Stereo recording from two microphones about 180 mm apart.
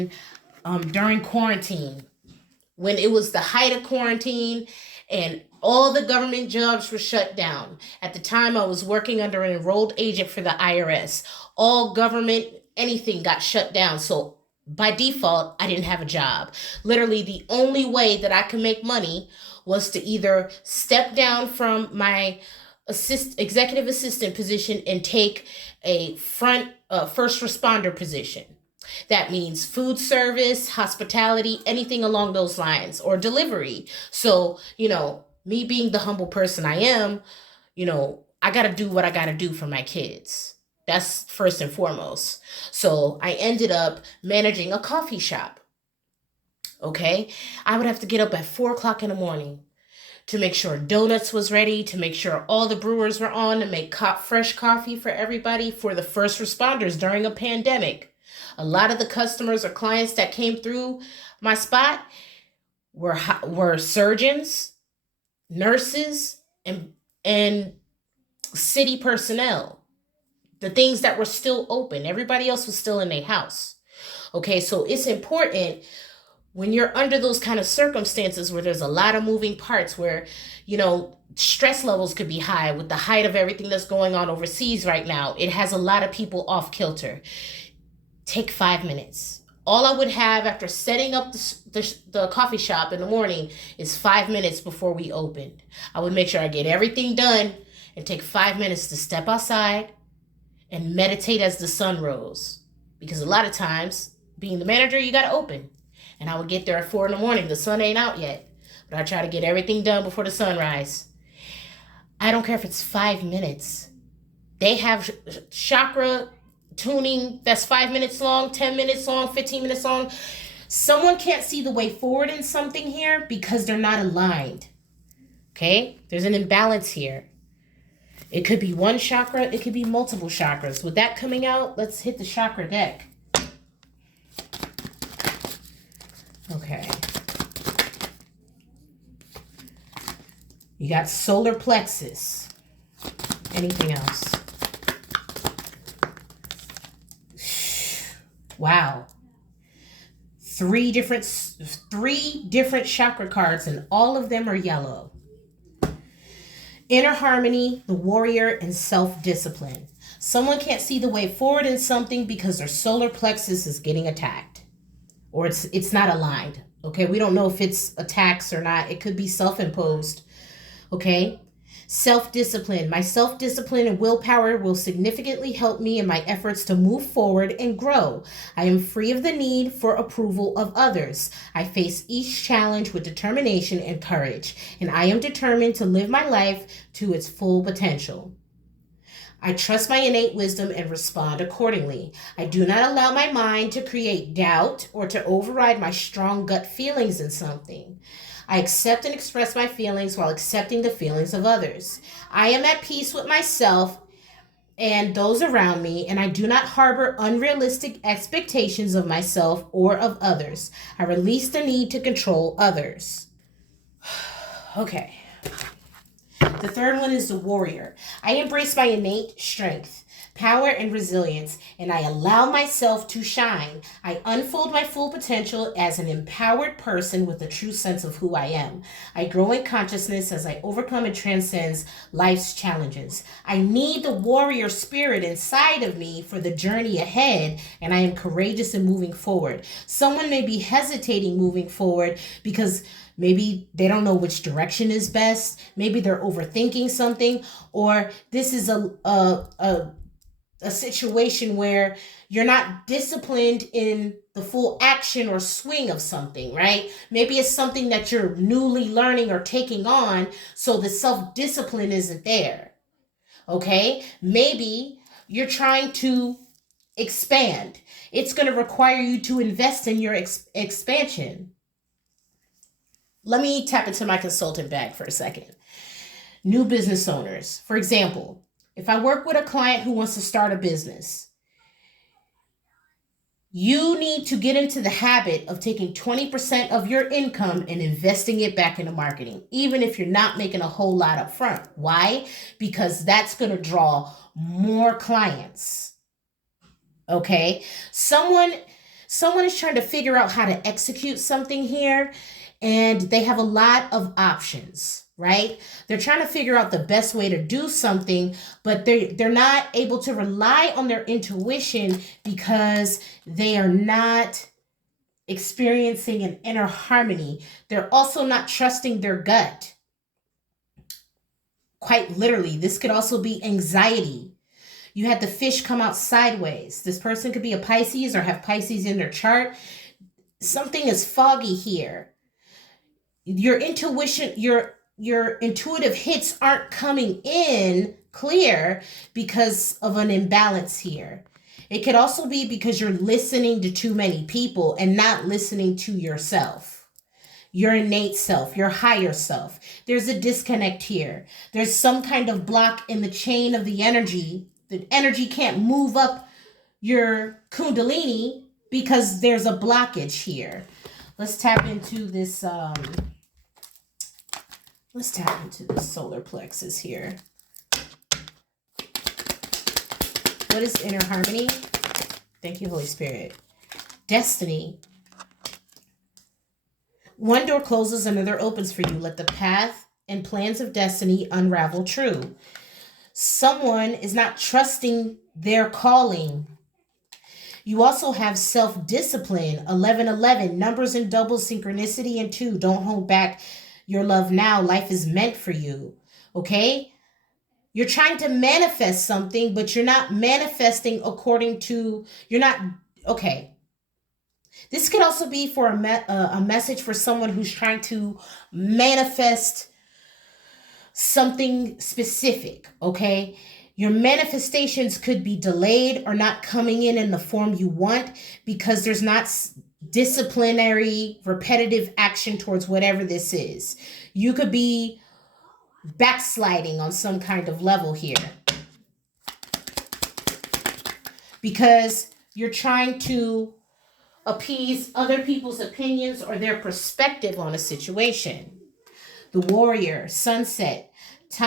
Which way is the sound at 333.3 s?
60° left (ahead or behind).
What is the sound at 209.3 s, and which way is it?
Speech, 65° left (ahead or behind).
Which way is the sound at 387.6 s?
55° left (ahead or behind).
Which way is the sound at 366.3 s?
50° left (ahead or behind).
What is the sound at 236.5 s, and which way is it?
A woman's voice, 55° left (ahead or behind).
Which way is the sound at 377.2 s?
55° left (ahead or behind).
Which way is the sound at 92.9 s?
30° left (ahead or behind).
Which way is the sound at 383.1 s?
55° left (ahead or behind).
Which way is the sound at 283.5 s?
60° left (ahead or behind).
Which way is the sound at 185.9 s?
65° left (ahead or behind).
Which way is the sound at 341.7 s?
55° left (ahead or behind).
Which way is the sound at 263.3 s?
55° left (ahead or behind).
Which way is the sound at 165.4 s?
65° left (ahead or behind).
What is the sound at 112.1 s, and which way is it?
A woman's voice, 35° left (ahead or behind).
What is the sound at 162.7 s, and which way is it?
Speech, 50° left (ahead or behind).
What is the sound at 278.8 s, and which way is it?
Speech, 60° left (ahead or behind).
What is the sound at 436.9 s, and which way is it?
Speech, 25° left (ahead or behind).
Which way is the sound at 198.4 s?
60° left (ahead or behind).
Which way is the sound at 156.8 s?
55° left (ahead or behind).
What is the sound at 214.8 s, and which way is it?
Speech, 45° left (ahead or behind).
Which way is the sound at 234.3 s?
55° left (ahead or behind).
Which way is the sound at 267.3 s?
55° left (ahead or behind).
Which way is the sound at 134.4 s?
35° left (ahead or behind).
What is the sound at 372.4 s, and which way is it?
Speech, 55° left (ahead or behind).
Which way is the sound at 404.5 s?
55° left (ahead or behind).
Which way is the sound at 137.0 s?
35° left (ahead or behind).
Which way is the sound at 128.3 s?
45° left (ahead or behind).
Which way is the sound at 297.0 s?
55° left (ahead or behind).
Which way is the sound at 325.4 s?
60° left (ahead or behind).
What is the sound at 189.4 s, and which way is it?
A woman's voice, 60° left (ahead or behind).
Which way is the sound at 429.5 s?
35° left (ahead or behind).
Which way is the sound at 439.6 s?
55° left (ahead or behind).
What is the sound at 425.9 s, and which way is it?
A woman's voice, 55° left (ahead or behind).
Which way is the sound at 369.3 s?
35° left (ahead or behind).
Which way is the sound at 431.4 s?
55° left (ahead or behind).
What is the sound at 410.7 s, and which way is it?
A woman's voice, 55° left (ahead or behind).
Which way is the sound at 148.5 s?
55° left (ahead or behind).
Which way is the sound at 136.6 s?
55° left (ahead or behind).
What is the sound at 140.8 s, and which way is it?
Speech, 55° left (ahead or behind).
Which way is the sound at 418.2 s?
55° left (ahead or behind).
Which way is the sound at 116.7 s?
40° left (ahead or behind).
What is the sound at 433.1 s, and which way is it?
Speech, 50° left (ahead or behind).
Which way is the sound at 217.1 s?
45° left (ahead or behind).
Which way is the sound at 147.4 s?
50° left (ahead or behind).